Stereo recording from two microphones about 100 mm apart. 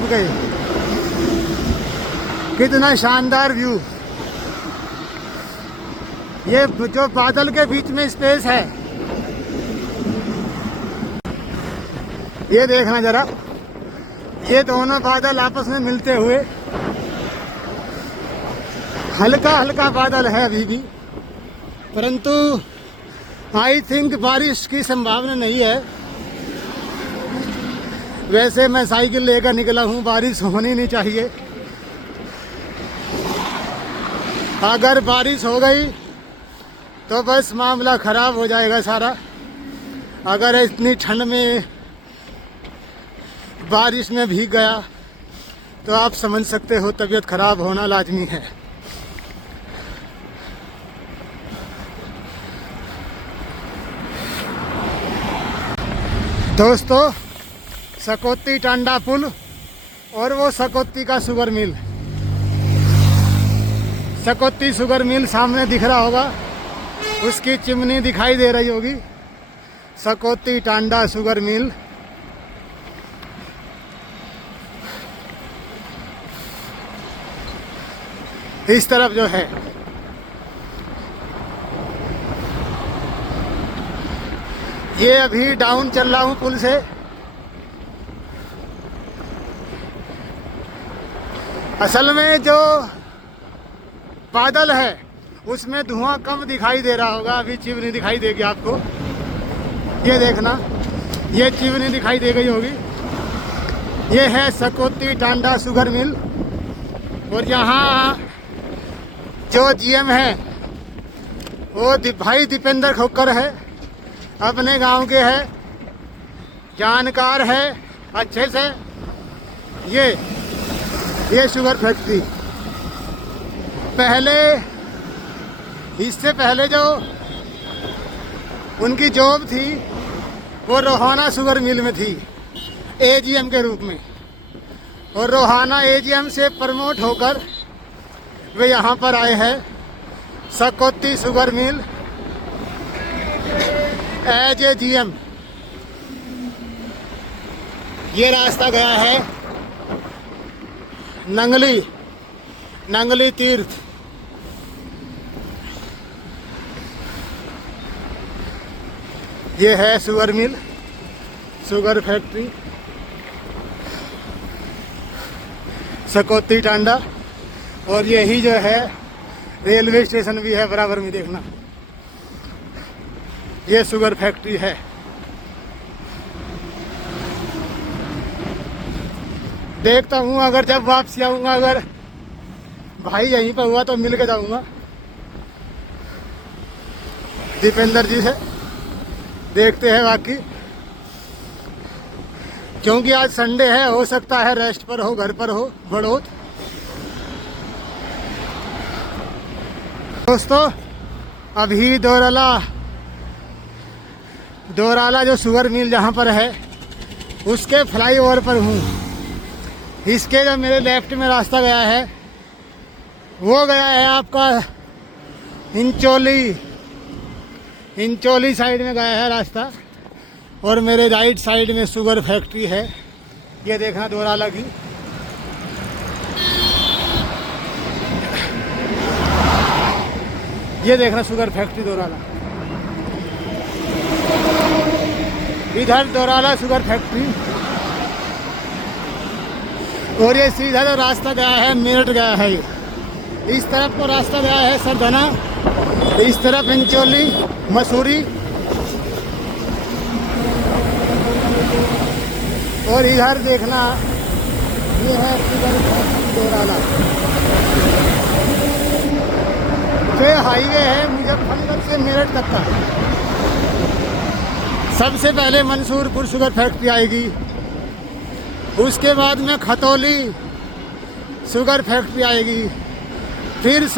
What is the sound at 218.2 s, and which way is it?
Speech, 5° right (ahead or behind).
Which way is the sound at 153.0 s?
85° right.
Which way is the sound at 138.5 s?
45° right (ahead or behind).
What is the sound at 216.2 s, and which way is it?
Speech, 30° right (ahead or behind).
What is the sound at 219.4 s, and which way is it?
Speech, 20° left (ahead or behind).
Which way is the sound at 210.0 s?
35° right (ahead or behind).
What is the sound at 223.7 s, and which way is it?
Speech, 20° right (ahead or behind).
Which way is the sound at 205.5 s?
30° right (ahead or behind).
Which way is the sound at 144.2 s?
50° right (ahead or behind).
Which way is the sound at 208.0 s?
35° right (ahead or behind).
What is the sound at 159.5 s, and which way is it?
Speech, 40° right (ahead or behind).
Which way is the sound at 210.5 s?
10° right (ahead or behind).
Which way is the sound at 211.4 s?
55° right (ahead or behind).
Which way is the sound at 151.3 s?
55° right (ahead or behind).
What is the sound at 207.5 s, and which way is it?
Speech, 60° right (ahead or behind).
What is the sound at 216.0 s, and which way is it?
Speech, 20° right (ahead or behind).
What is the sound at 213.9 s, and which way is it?
Speech, 60° right (ahead or behind).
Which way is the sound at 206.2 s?
40° right (ahead or behind).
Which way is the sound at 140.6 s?
45° right (ahead or behind).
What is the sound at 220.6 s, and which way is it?
A man's voice, 85° right.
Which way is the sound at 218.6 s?
15° left (ahead or behind).